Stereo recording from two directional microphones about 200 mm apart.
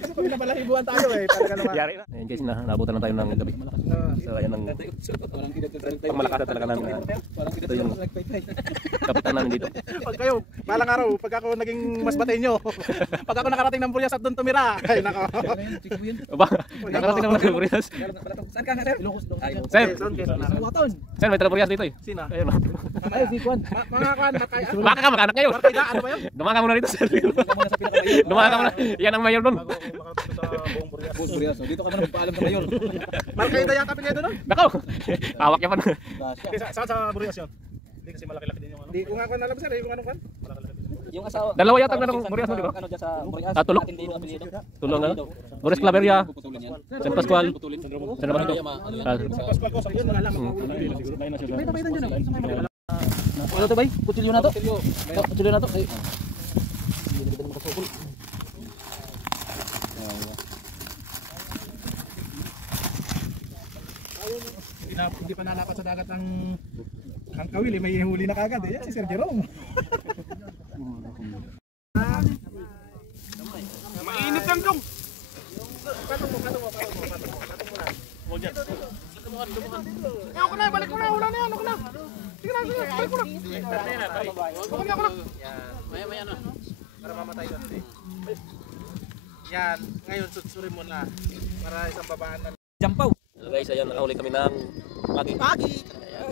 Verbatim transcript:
Kasi pag nabalahibuan tayo eh, talaga naman. Yari na. Ayun guys, naabutan na tayo ng gabi. So ayun ang pag malakas na talaga namin. Ito yung kapitan namin dito. Pag kayo, balang araw, pag ako naging mas batay nyo, pag ako nakarating ng Burias at doon tumira, ay nako. Nakarating naman ng Burias. Saan ka nga sir? Sir, sir, may taga Burias dito eh. Sino? Ayun. Ay, si Juan. Mga kan, baka ka mag-anak kayo. Ano ba yun? Dumaan ka muna dito sir. Dumaan ka muna. Yan ang mayor doon. Dito ka muna magpaalam sa mayor. Markayda yung kapit niya doon? Nakaw. Hawak niya pa na. Saan sa Burias yun? Hindi kasi malaki-laki din yung ano. Hindi ko nga alam sir, yung anong kan? Malaki-laki din. Yung asawa. Dalawa yata na ng Burias mo dito. Ano diyan sa Burias? Ah, tulong. Tulong ano? Burias Claveria. San Pascual. San Pascual. San Pascual ko sa yun mga lang. May tapitan diyan. Ano to bay? Kutsilyo na to. Kutsilyo na to. Ay. Hindi ko makasukol. Hindi pa nalapat sa dagat ang ang kawil eh, may huli na kagad eh. Yan si Sir Jerome. Mainit lang dong. Patong mo, patong mo, patong mo, patong mo, patong mo na. Huwag yan. Ayaw ko na, balik ko na, wala na yan, ako na. Sige na, sige na, balik ko na. Ako na, ako na. Maya, maya na. Para mamatay doon. Yan, ngayon susuri mo na. Para isang babaan na. Jampaw. Guys, ayan, nakahuli kami ng pagi. Pagi!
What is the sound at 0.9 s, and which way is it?
Speech, 15° right (ahead or behind).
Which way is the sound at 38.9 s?
50° right (ahead or behind).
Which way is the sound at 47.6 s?
30° right (ahead or behind).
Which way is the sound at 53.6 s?
20° left (ahead or behind).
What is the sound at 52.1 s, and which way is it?
Speech, 40° left (ahead or behind).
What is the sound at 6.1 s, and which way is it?
Speech, 10° right (ahead or behind).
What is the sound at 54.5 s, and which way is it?
A man's voice, centre (ahead or behind).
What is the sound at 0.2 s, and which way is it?
Speech, 40° right (ahead or behind).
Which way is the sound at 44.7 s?
10° left (ahead or behind).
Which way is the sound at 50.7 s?
45° left (ahead or behind).